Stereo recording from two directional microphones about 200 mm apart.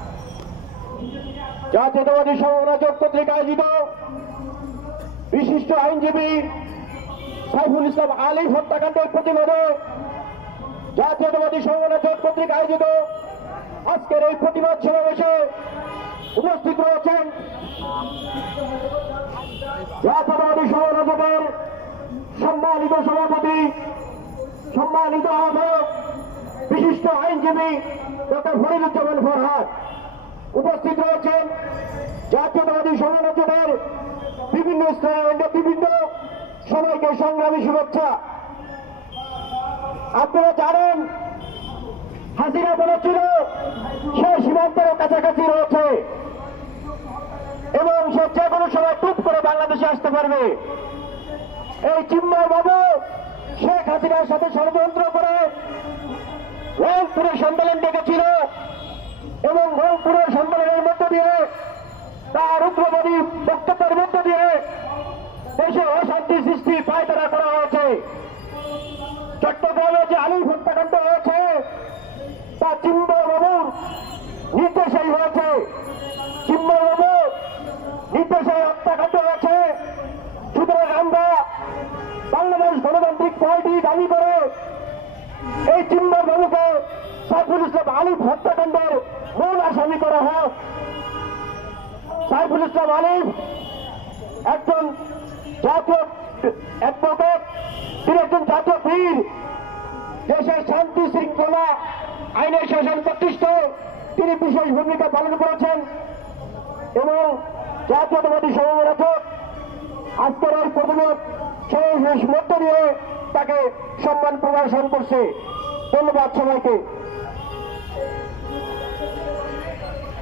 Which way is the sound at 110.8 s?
45° right (ahead or behind).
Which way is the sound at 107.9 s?
50° right (ahead or behind).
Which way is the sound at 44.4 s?
40° left (ahead or behind).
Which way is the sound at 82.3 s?
45° right (ahead or behind).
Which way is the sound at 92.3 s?
50° right (ahead or behind).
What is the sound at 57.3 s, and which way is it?
Speech, 50° right (ahead or behind).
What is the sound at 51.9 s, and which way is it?
Speech, 50° right (ahead or behind).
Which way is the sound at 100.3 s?
55° right (ahead or behind).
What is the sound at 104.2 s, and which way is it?
A man's voice, 50° right (ahead or behind).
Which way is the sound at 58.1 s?
25° right (ahead or behind).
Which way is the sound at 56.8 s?
30° right (ahead or behind).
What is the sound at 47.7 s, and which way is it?
A man's voice, 15° right (ahead or behind).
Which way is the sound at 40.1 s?
40° right (ahead or behind).